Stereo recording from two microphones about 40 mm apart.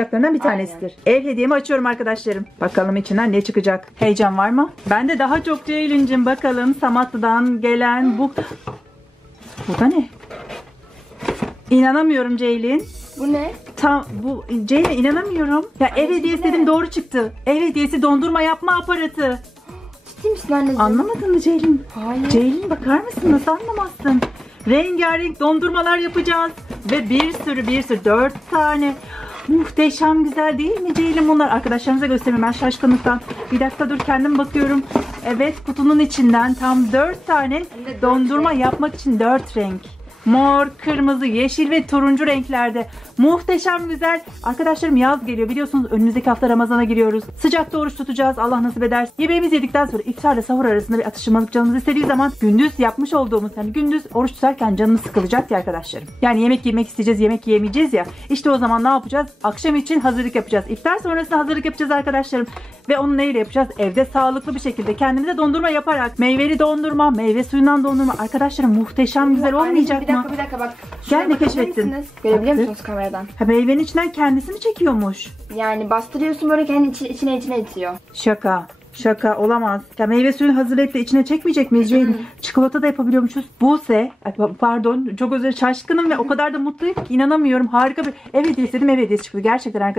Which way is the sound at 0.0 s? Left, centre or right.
Centre.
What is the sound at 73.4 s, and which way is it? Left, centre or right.
Speech, left.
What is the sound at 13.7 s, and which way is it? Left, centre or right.
A woman's voice, centre.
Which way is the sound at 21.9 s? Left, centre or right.
Centre.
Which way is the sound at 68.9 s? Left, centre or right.
Centre.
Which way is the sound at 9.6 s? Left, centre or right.
Centre.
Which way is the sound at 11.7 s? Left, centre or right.
Centre.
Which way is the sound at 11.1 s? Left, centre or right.
Centre.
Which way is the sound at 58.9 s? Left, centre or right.
Centre.